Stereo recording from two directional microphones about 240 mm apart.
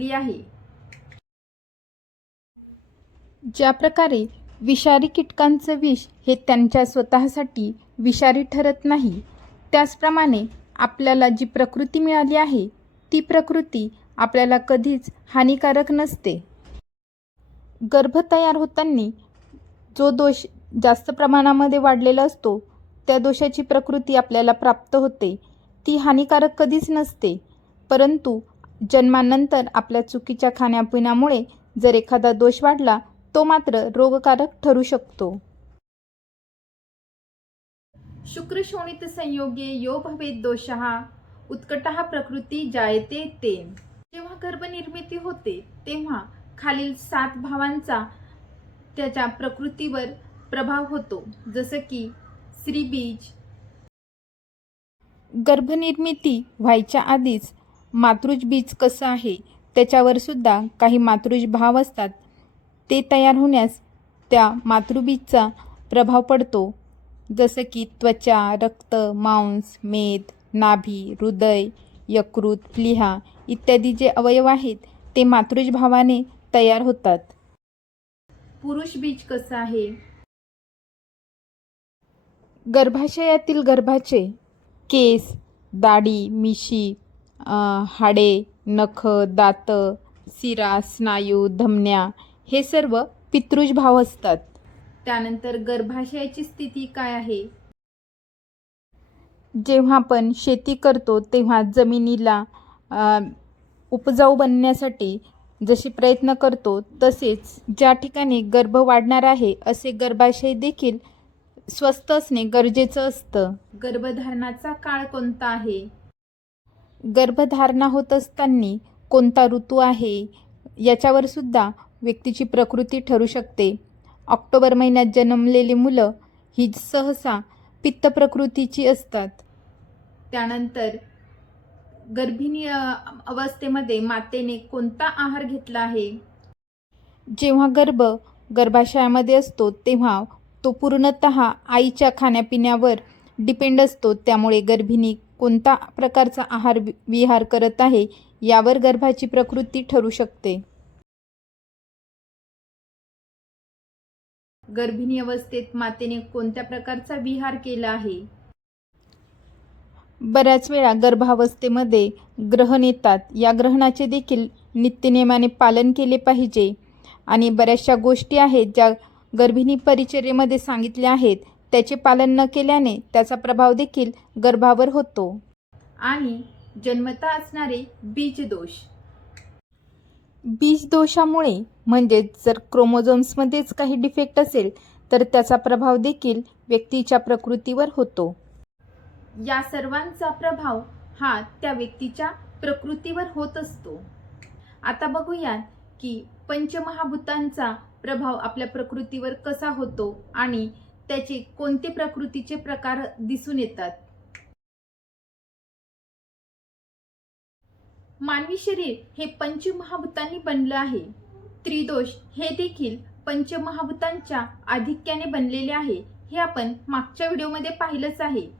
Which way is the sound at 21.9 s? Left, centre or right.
Centre.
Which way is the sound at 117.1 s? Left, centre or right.
Centre.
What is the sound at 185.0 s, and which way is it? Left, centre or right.
A woman's voice, centre.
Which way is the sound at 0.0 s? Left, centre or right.
Centre.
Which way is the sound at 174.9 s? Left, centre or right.
Centre.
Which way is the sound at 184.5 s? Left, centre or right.
Centre.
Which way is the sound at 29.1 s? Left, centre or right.
Centre.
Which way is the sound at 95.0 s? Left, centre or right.
Centre.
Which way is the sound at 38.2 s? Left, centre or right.
Centre.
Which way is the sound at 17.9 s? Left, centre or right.
Centre.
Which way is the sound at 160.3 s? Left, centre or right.
Centre.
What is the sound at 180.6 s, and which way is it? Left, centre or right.
A woman's voice, centre.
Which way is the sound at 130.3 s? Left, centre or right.
Centre.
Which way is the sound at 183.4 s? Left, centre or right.
Centre.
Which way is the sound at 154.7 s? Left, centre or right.
Centre.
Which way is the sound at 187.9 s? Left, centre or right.
Centre.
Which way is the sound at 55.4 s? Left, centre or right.
Left.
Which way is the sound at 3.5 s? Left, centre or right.
Centre.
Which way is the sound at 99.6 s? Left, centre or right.
Centre.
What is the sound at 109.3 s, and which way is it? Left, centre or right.
A woman's voice, centre.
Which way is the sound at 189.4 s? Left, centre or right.
Centre.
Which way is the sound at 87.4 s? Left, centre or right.
Left.